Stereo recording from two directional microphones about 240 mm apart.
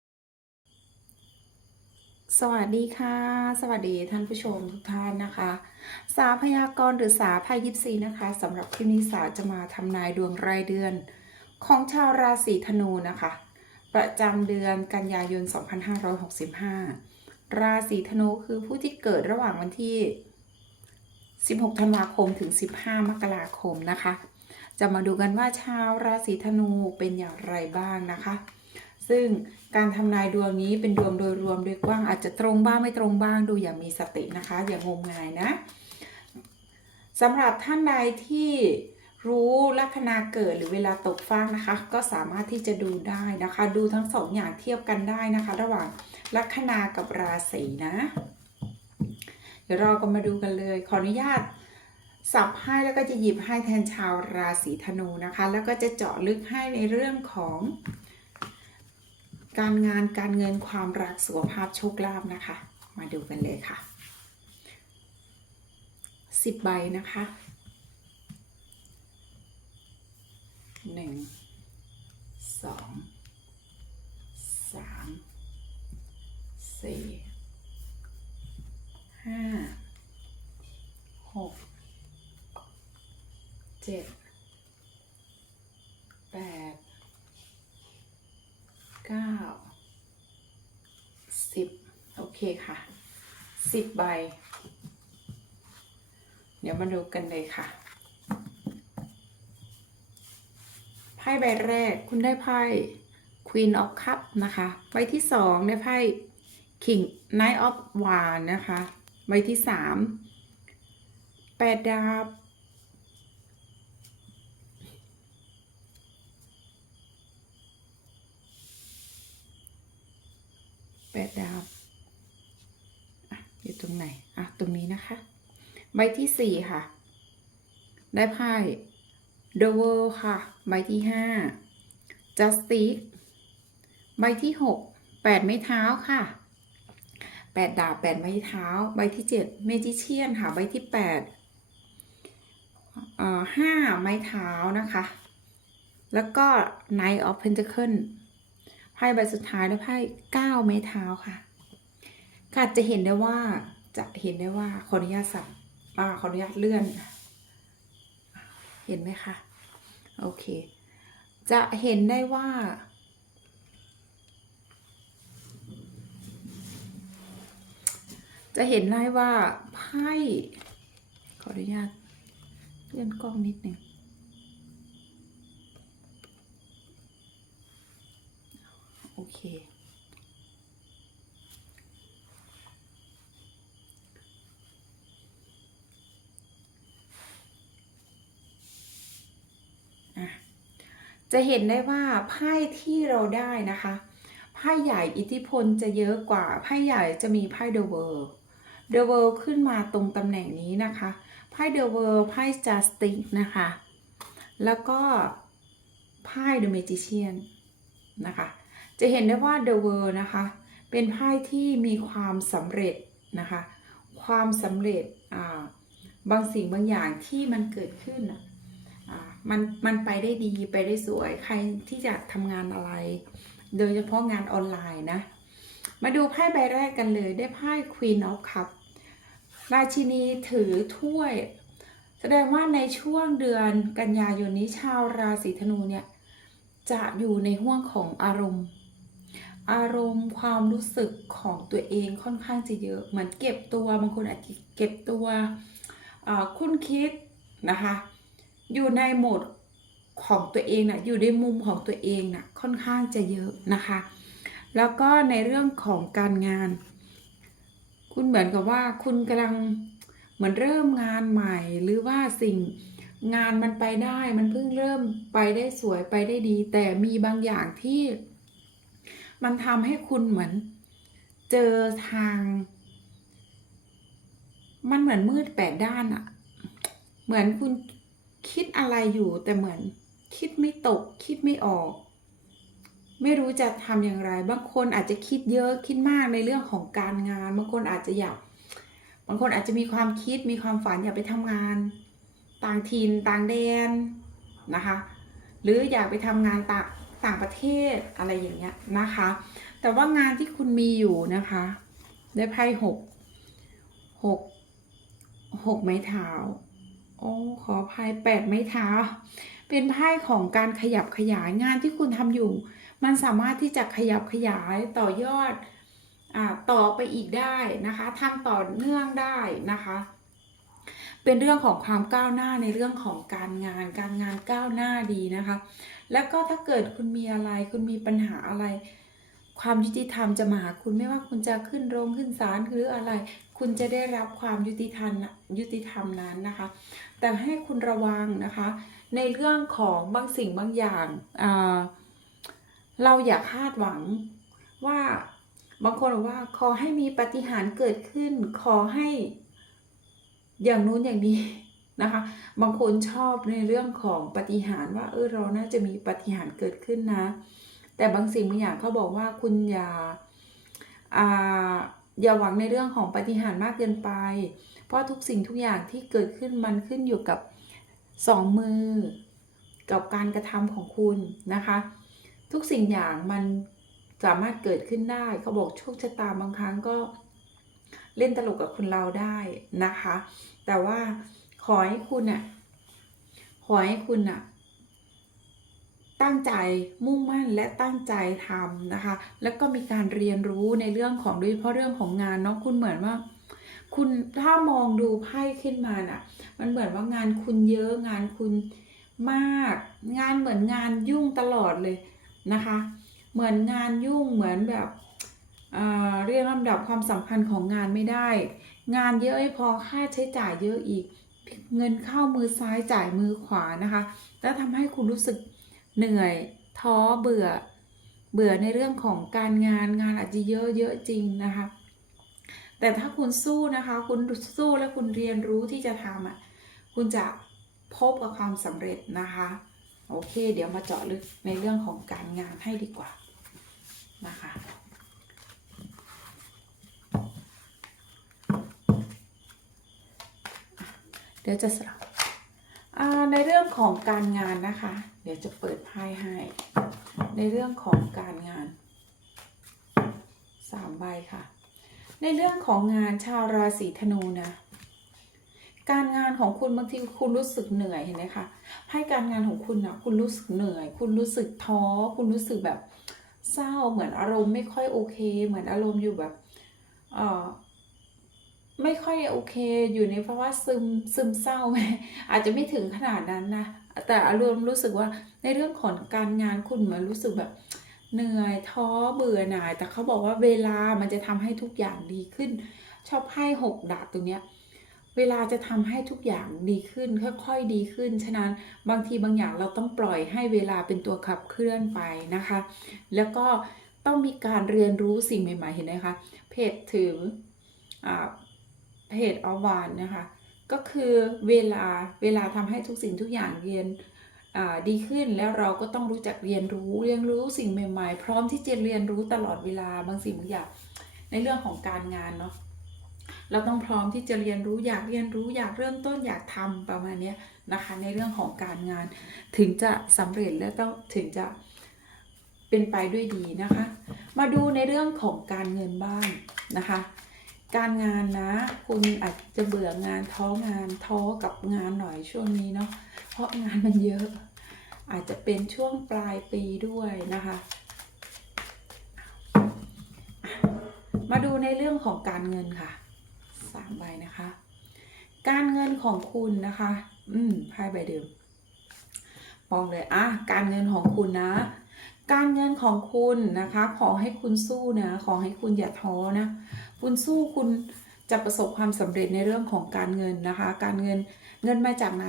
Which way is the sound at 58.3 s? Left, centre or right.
Centre.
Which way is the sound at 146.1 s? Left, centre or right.
Right.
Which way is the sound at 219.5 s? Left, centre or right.
Right.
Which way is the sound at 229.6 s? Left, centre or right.
Right.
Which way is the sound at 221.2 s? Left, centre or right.
Right.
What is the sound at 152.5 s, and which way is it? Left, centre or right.
Speech, right.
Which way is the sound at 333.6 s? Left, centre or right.
Right.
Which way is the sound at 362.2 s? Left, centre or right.
Right.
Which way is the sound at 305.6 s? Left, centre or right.
Right.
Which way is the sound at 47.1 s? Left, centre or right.
Right.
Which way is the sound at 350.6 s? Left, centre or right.
Right.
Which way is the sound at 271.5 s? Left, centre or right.
Right.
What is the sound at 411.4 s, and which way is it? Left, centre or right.
A woman's voice, right.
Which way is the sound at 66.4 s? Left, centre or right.
Right.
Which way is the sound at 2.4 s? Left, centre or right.
Right.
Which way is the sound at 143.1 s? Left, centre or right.
Right.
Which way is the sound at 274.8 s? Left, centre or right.
Right.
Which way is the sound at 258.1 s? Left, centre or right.
Right.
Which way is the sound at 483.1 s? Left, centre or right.
Right.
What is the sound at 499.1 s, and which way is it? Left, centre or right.
A woman's voice, right.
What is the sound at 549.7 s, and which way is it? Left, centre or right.
Speech, right.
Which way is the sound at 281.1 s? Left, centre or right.
Right.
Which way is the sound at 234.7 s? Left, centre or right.
Right.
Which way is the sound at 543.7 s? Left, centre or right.
Right.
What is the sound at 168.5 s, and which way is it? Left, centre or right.
A woman's voice, right.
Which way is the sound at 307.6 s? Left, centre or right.
Right.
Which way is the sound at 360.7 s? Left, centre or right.
Right.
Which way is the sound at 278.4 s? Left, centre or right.
Right.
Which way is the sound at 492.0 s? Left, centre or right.
Right.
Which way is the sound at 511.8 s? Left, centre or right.
Right.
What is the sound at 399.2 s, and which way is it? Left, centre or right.
A woman's voice, right.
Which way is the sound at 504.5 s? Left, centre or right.
Right.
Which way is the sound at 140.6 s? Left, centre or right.
Right.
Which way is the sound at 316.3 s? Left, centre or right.
Right.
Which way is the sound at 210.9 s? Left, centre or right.
Right.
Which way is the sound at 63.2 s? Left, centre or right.
Right.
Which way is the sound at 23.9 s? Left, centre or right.
Right.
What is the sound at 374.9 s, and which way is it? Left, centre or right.
Speech, right.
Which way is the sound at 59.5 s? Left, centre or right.
Right.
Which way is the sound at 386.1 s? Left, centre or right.
Right.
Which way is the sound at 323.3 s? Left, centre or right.
Right.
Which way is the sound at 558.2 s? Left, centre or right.
Right.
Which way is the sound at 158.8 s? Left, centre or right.
Right.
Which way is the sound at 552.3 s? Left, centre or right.
Right.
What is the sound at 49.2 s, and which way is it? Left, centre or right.
Finger snapping, right.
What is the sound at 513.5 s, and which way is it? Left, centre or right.
A woman's voice, right.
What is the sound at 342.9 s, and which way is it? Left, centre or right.
A woman's voice, right.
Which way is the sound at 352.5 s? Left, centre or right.
Right.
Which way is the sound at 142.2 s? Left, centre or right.
Right.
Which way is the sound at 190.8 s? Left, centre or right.
Right.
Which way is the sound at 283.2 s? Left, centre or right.
Right.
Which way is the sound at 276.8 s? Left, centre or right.
Right.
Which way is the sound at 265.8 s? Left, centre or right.
Right.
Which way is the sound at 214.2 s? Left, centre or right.
Right.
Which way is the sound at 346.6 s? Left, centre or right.
Right.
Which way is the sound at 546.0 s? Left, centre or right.
Right.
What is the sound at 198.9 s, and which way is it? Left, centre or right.
A woman's voice, right.